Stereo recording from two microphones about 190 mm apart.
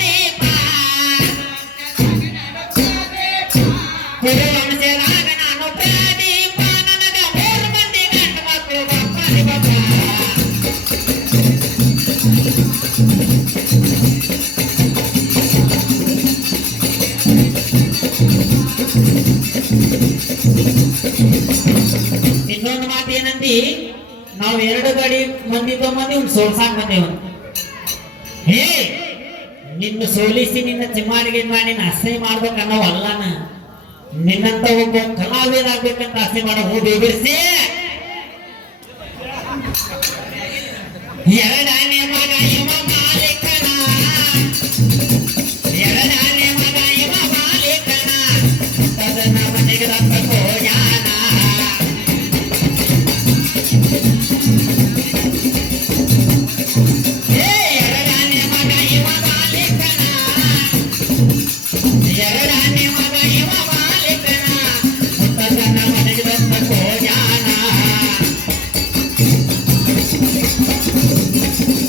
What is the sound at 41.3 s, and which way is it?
Music, 60° right (ahead or behind).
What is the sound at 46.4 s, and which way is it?
Music, 65° right (ahead or behind).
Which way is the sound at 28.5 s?
65° right (ahead or behind).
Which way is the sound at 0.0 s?
65° right (ahead or behind).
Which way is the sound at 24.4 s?
60° right (ahead or behind).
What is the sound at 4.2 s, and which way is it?
Music, 65° right (ahead or behind).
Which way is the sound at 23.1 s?
70° right (ahead or behind).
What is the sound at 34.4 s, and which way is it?
A man's voice, 65° right (ahead or behind).